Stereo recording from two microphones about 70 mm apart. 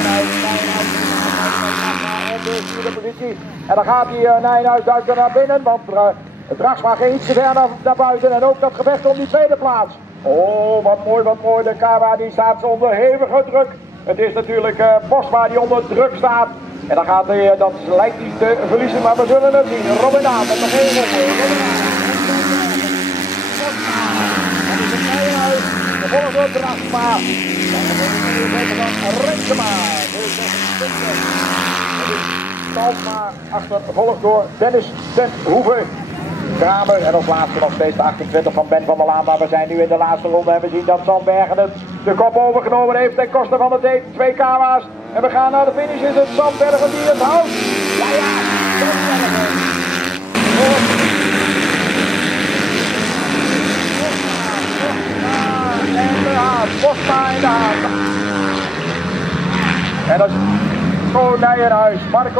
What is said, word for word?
Positie. En dan gaat die uh, Nijhuis duiken naar binnen, want uh, het vrachtwagen iets te ver naar, naar buiten en ook dat gevecht om die tweede plaats. Oh, wat mooi, wat mooi. De Kawa die staat onder hevige druk. Het is natuurlijk uh, Postma die onder druk staat. En dan gaat hij, uh, dat lijkt niet te verliezen, maar we zullen het zien. Robin aan met nog één ronde. Dat is een Nijhuis. De volgende Drachma. En dan moet je zeggen dan Renkema. Talma achtervolgd door Dennis ten Hoeve. Kramer en als laatste nog steeds de achtentwintig van Ben van der Laan. Maar we zijn nu in de laatste ronde en we zien dat Zandbergen het de kop overgenomen heeft ten koste van de twee Kawa's. En we gaan naar de finish. Is het Zandbergen die het houdt? Ja, ja, Zandbergen. En de haat, Postma in de haat. En dat is Marco Nijhuis. Marco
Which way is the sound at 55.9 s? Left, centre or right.
Centre.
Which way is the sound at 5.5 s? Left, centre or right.
Right.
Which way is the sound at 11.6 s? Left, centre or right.
Right.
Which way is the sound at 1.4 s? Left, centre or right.
Left.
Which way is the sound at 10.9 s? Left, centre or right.
Right.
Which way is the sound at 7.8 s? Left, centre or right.
Right.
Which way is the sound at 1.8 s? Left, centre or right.
Centre.